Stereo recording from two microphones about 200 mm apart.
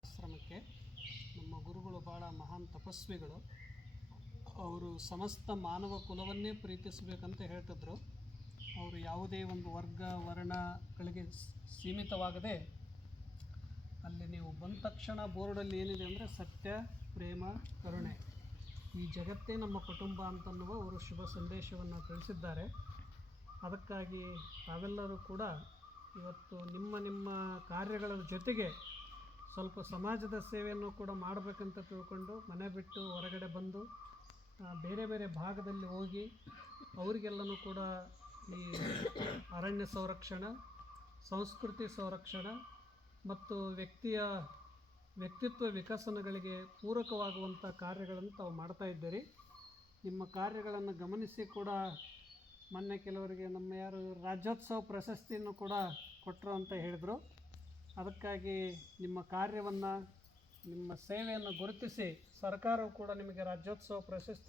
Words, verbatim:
ಆಶ್ರಮಕ್ಕೆ ನಮ್ಮ ಗುರುಗಳು ಭಾಳ ಮಹಾನ್ ತಪಸ್ವಿಗಳು. ಅವರು ಸಮಸ್ತ ಮಾನವ ಕುಲವನ್ನೇ ಪ್ರೀತಿಸಬೇಕಂತ ಹೇಳ್ತಿದ್ರು. ಅವರು ಯಾವುದೇ ಒಂದು ವರ್ಗ ವರ್ಣಗಳಿಗೆ ಸೀಮಿತವಾಗದೆ, ಅಲ್ಲಿ ನೀವು ಬಂದ ತಕ್ಷಣ ಬೋರ್ಡಲ್ಲಿ ಏನಿದೆ ಅಂದರೆ ಸತ್ಯ, ಪ್ರೇಮ, ಕರುಣೆ, ಈ ಜಗತ್ತೇ ನಮ್ಮ ಕುಟುಂಬ ಅಂತನ್ನುವ ಅವರು ಶುಭ ಸಂದೇಶವನ್ನು ತಿಳಿಸಿದ್ದಾರೆ. ಅದಕ್ಕಾಗಿ ತಾವೆಲ್ಲರೂ ಕೂಡ ಇವತ್ತು ನಿಮ್ಮ ನಿಮ್ಮ ಕಾರ್ಯಗಳ ಜೊತೆಗೆ ಸ್ವಲ್ಪ ಸಮಾಜದ ಸೇವೆಯನ್ನು ಕೂಡ ಮಾಡಬೇಕಂತ ತಿಳ್ಕೊಂಡು ಮನೆ ಬಿಟ್ಟು ಹೊರಗಡೆ ಬಂದು ಬೇರೆ ಬೇರೆ ಭಾಗದಲ್ಲಿ ಹೋಗಿ ಅವರಿಗೆಲ್ಲನೂ ಕೂಡ ಈ ಅರಣ್ಯ ಸಂರಕ್ಷಣೆ, ಸಂಸ್ಕೃತಿ ಸಂರಕ್ಷಣೆ ಮತ್ತು ವ್ಯಕ್ತಿಯ ವ್ಯಕ್ತಿತ್ವ ವಿಕಸನಗಳಿಗೆ ಪೂರಕವಾಗುವಂಥ ಕಾರ್ಯಗಳನ್ನು ತಾವು ಮಾಡ್ತಾ ಇದ್ದೀರಿ. ನಿಮ್ಮ ಕಾರ್ಯಗಳನ್ನು ಗಮನಿಸಿ ಕೂಡ ಮೊನ್ನೆ ಕೆಲವರಿಗೆ ನಮ್ಮ ಯಾರು ರಾಜ್ಯೋತ್ಸವ ಪ್ರಶಸ್ತಿಯನ್ನು ಕೂಡ ಕೊಟ್ಟರು ಅಂತ ಹೇಳಿದರು. ಅದಕ್ಕಾಗಿ ನಿಮ್ಮ ಕಾರ್ಯವನ್ನು, ನಿಮ್ಮ ಸೇವೆಯನ್ನು ಗುರುತಿಸಿ ಸರ್ಕಾರವು ಕೂಡ ನಿಮಗೆ ರಾಜ್ಯೋತ್ಸವ ಪ್ರಶಸ್ತಿ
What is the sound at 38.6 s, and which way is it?
Cough, 25° left (ahead or behind).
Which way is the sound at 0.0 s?
Centre (ahead or behind).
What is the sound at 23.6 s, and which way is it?
Speech, 15° right (ahead or behind).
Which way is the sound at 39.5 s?
15° right (ahead or behind).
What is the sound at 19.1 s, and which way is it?
Speech, 15° right (ahead or behind).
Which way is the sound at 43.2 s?
15° right (ahead or behind).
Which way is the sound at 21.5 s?
15° right (ahead or behind).